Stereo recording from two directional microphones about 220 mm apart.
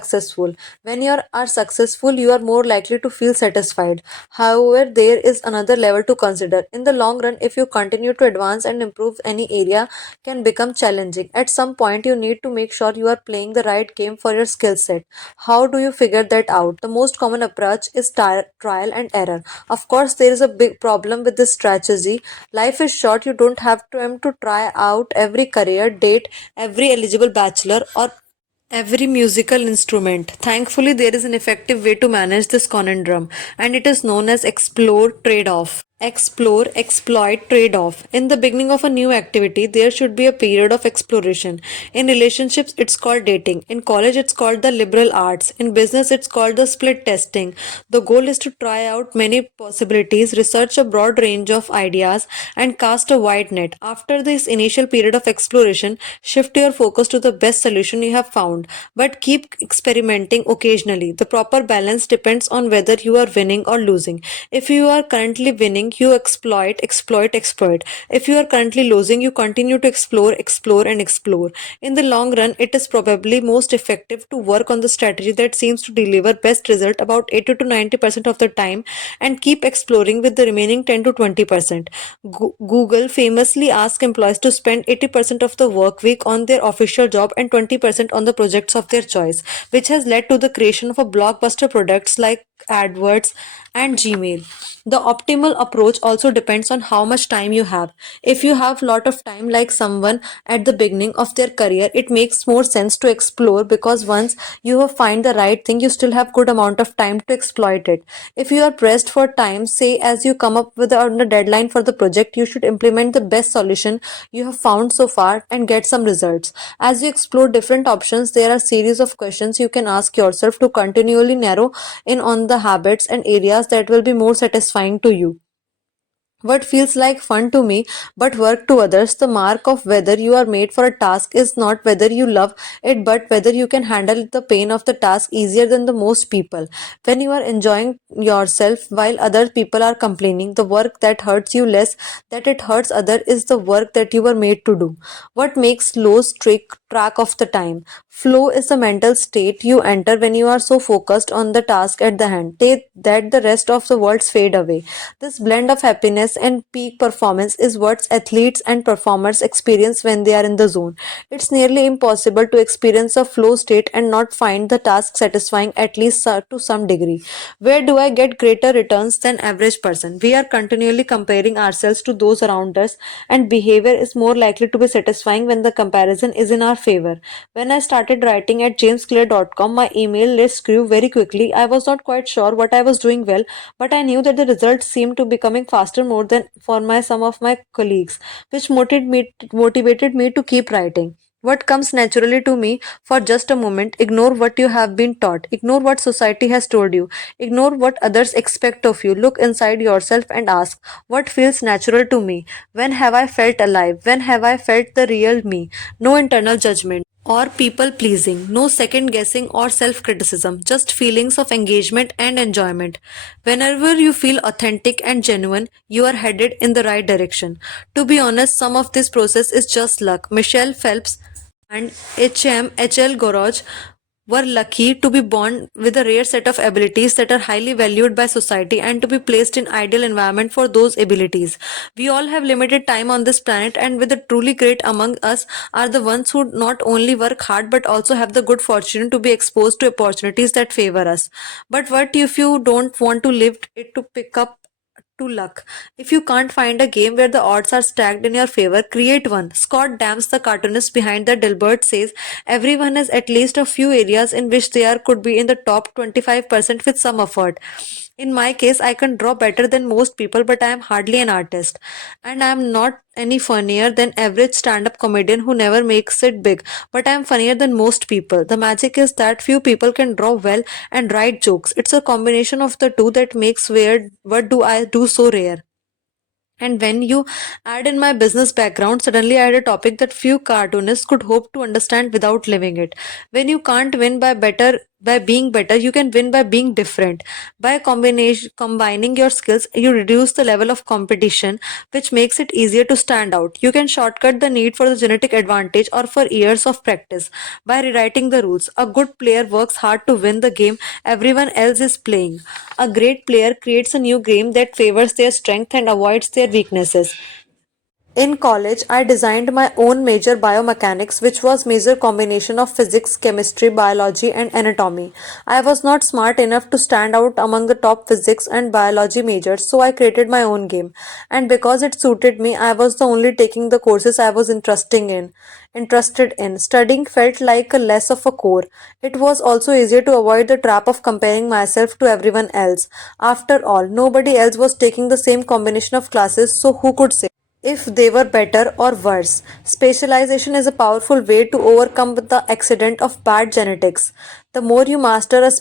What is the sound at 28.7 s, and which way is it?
A woman's voice, 35° left (ahead or behind).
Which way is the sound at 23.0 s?
15° left (ahead or behind).